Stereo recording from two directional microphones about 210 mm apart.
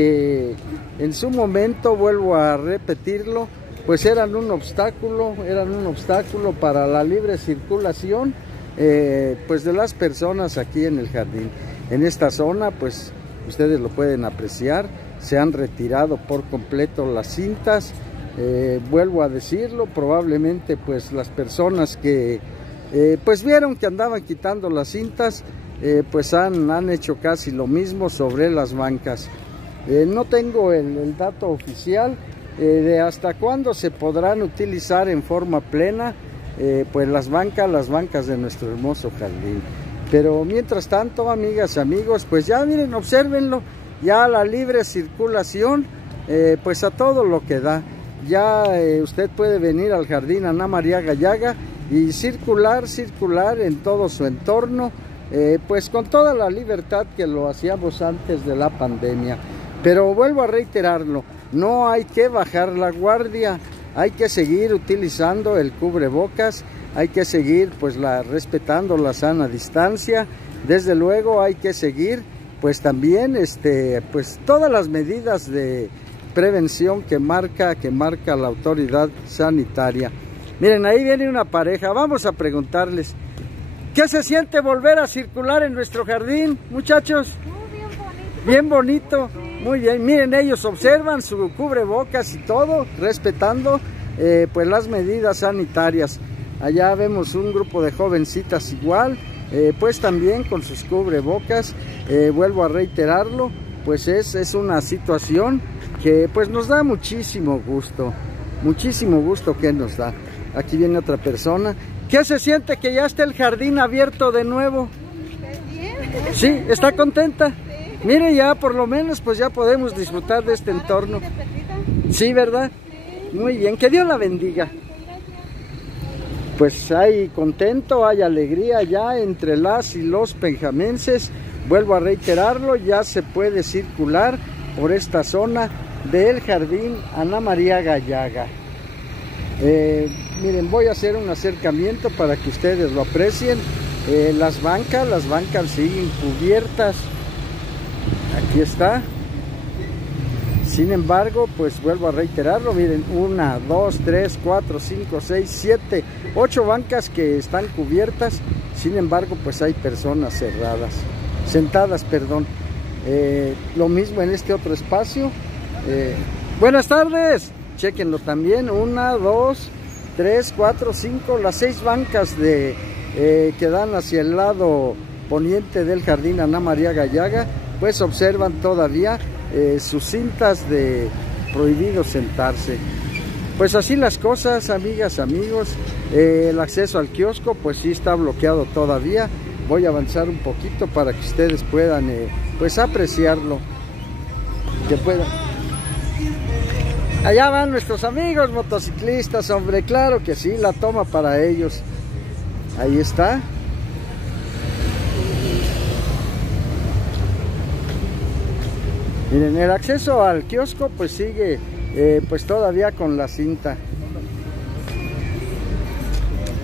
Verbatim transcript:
Eh, en su momento, vuelvo a repetirlo, pues eran un obstáculo, eran un obstáculo para la libre circulación eh, pues de las personas aquí en el jardín. En esta zona, pues ustedes lo pueden apreciar, se han retirado por completo las cintas. Eh, vuelvo a decirlo, probablemente pues las personas que eh, pues vieron que andaban quitando las cintas, eh, pues han, han hecho casi lo mismo sobre las bancas. Eh, no tengo el, el dato oficial eh, de hasta cuándo se podrán utilizar en forma plena eh, pues las bancas, las bancas de nuestro hermoso jardín. Pero mientras tanto, amigas y amigos, pues ya miren, obsérvenlo, ya la libre circulación eh, pues a todo lo que da. Ya eh, usted puede venir al jardín Ana María Gallaga y circular, circular en todo su entorno, eh, pues con toda la libertad que lo hacíamos antes de la pandemia. Pero vuelvo a reiterarlo, no hay que bajar la guardia, hay que seguir utilizando el cubrebocas, hay que seguir pues la, respetando la sana distancia, desde luego hay que seguir pues también este, pues todas las medidas de prevención que marca, que marca la autoridad sanitaria. Miren, ahí viene una pareja, vamos a preguntarles, ¿qué se siente volver a circular en nuestro jardín, muchachos? Muy bien bonito. Bien bonito. Sí. Muy bien, miren, ellos observan su cubrebocas y todo, respetando eh, pues las medidas sanitarias. Allá vemos un grupo de jovencitas igual, eh, pues también con sus cubrebocas. Eh, vuelvo a reiterarlo, pues es, es una situación que pues nos da muchísimo gusto, muchísimo gusto que nos da. Aquí viene otra persona. ¿Qué se siente que ya esté el jardín abierto de nuevo? Bien. ¿Sí? ¿Está contenta? Mire, ya por lo menos pues ya podemos disfrutar de este entorno. Sí, ¿verdad? Muy bien, que Dios la bendiga. Pues hay contento, hay alegría ya entre las y los penjamenses. Vuelvo a reiterarlo, ya se puede circular por esta zona del jardín Ana María Gallaga. Eh, miren, voy a hacer un acercamiento para que ustedes lo aprecien. Eh, las bancas, las bancas siguen cubiertas. Aquí está. Sin embargo, pues vuelvo a reiterarlo, miren, una, dos, tres, cuatro, cinco, seis, siete, ocho bancas que están cubiertas. Sin embargo, pues hay personas cerradas, sentadas, perdón. Eh, lo mismo en este otro espacio. Eh, buenas tardes, chequenlo también, una, dos, tres, cuatro, cinco, las seis bancas de, eh, que dan hacia el lado poniente del jardín Ana María Gallaga, pues observan todavía eh, sus cintas de prohibido sentarse. Pues así las cosas, amigas, amigos. Eh, el acceso al kiosco pues sí está bloqueado todavía. Voy a avanzar un poquito para que ustedes puedan eh, pues apreciarlo, que puedan. Allá van nuestros amigos motociclistas, hombre, claro que sí, la toma para ellos. Ahí está. Miren, el acceso al kiosco pues sigue eh, pues todavía con la cinta.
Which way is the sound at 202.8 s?
15° left (ahead or behind).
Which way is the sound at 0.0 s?
20° left (ahead or behind).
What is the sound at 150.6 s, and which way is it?
Speech, 10° left (ahead or behind).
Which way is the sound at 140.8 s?
20° left (ahead or behind).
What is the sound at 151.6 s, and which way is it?
Speech, 10° left (ahead or behind).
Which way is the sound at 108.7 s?
10° left (ahead or behind).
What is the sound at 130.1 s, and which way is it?
Speech, 10° left (ahead or behind).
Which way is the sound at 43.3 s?
15° left (ahead or behind).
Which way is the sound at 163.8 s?
15° left (ahead or behind).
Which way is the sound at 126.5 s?
10° left (ahead or behind).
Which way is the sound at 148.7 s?
10° left (ahead or behind).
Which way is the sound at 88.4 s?
10° left (ahead or behind).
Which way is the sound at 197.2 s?
5° left (ahead or behind).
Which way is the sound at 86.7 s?
10° left (ahead or behind).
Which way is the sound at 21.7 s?
20° left (ahead or behind).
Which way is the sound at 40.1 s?
20° left (ahead or behind).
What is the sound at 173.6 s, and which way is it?
Speech, 15° left (ahead or behind).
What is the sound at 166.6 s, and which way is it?
Speech, 10° left (ahead or behind).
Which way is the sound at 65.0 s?
20° left (ahead or behind).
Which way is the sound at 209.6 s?
10° left (ahead or behind).